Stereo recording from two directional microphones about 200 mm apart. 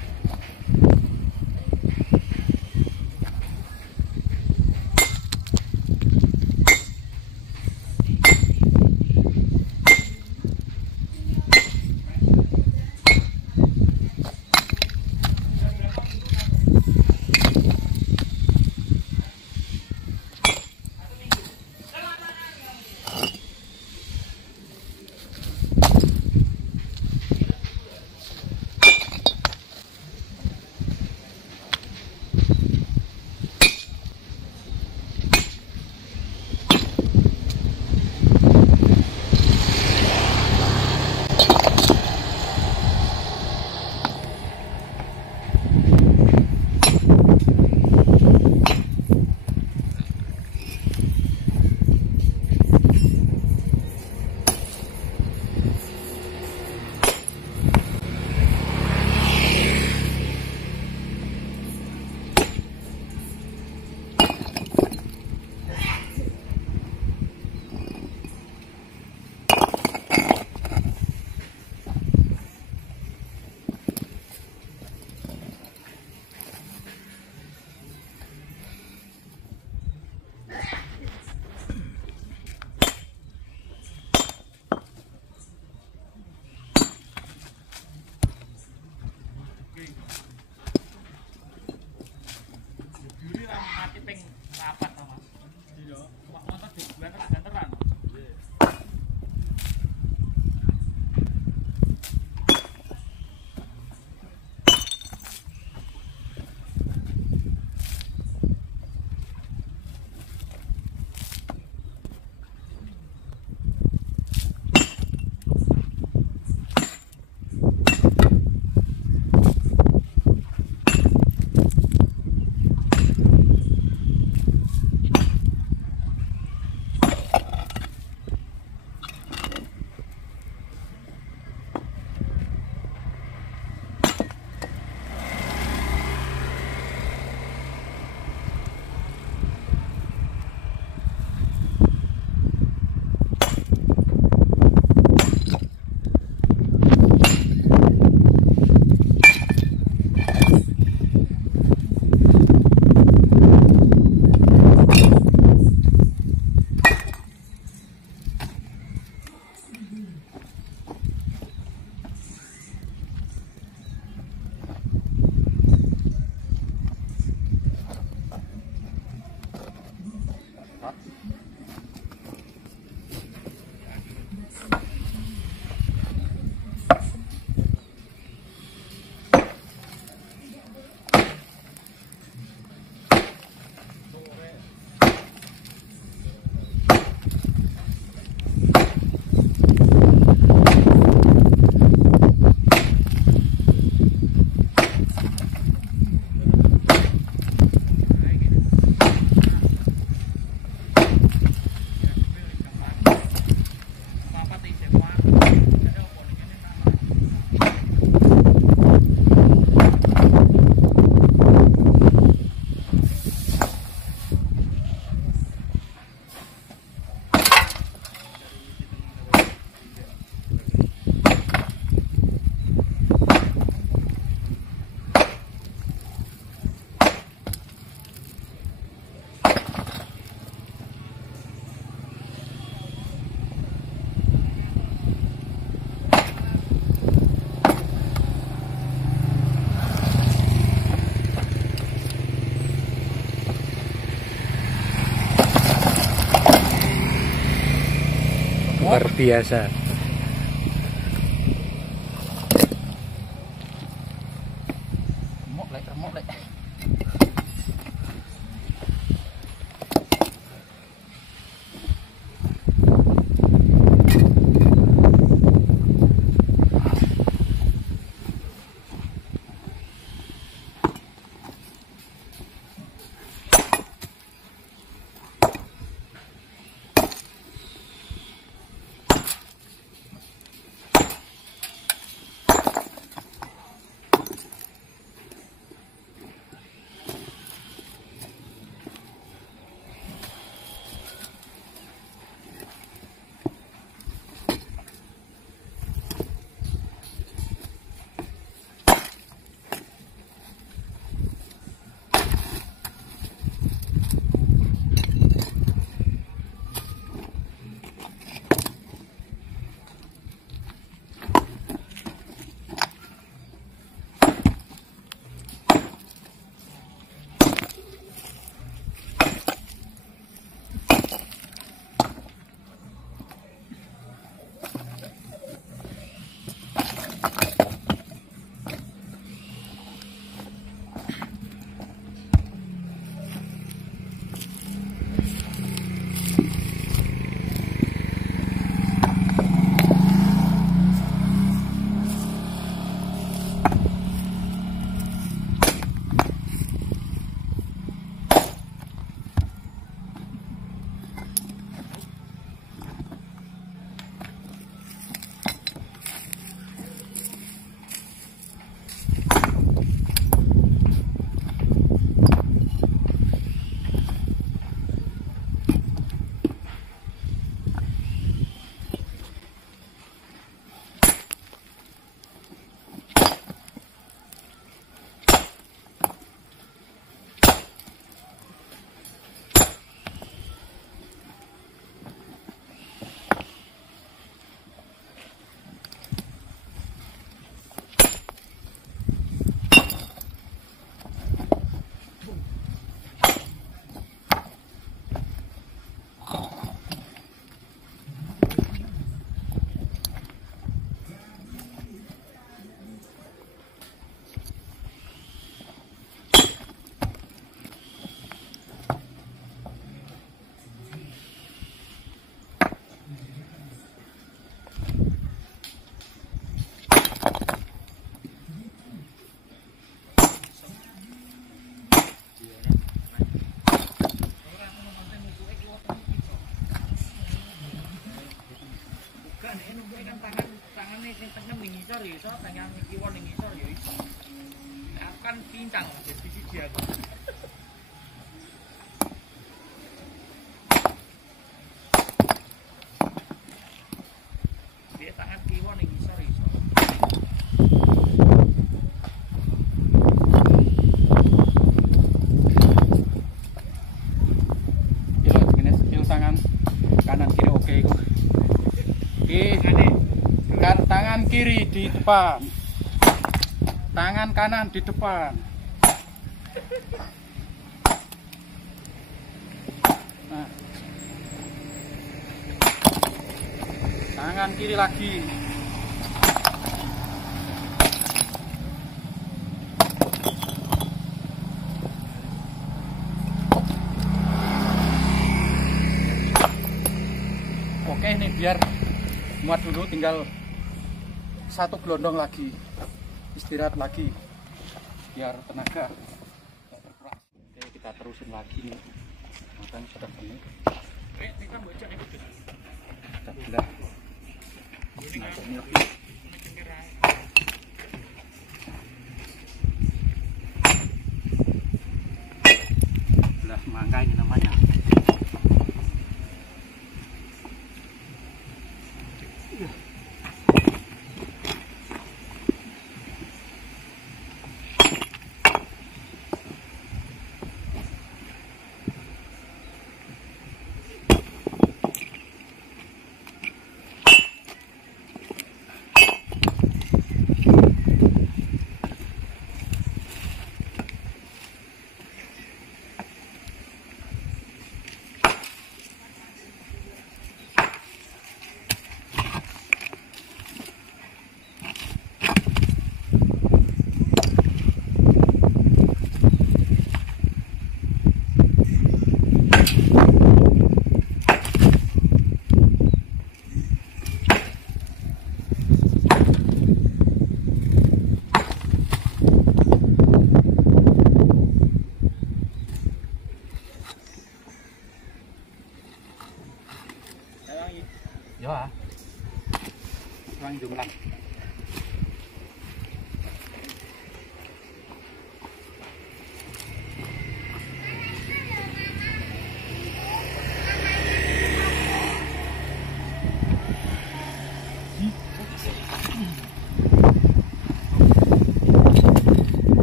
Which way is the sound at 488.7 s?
50° left (ahead or behind).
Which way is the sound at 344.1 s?
35° right (ahead or behind).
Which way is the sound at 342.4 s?
25° right (ahead or behind).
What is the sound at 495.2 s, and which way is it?
Speech, 35° left (ahead or behind).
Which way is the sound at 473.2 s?
50° left (ahead or behind).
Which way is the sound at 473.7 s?
50° left (ahead or behind).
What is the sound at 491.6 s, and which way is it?
Speech, 15° left (ahead or behind).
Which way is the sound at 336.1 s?
20° left (ahead or behind).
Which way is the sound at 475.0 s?
45° left (ahead or behind).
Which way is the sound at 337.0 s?
55° left (ahead or behind).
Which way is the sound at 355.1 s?
5° right (ahead or behind).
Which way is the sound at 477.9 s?
Centre (ahead or behind).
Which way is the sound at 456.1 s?
Centre (ahead or behind).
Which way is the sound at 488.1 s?
45° left (ahead or behind).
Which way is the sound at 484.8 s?
25° left (ahead or behind).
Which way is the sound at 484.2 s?
10° left (ahead or behind).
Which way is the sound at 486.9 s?
50° left (ahead or behind).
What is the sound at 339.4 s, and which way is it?
Vehicle, 30° left (ahead or behind).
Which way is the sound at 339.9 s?
10° left (ahead or behind).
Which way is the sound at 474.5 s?
50° left (ahead or behind).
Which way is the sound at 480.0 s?
5° left (ahead or behind).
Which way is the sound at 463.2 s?
Centre (ahead or behind).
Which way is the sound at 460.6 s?
Centre (ahead or behind).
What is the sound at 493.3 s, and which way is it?
Speech, 15° left (ahead or behind).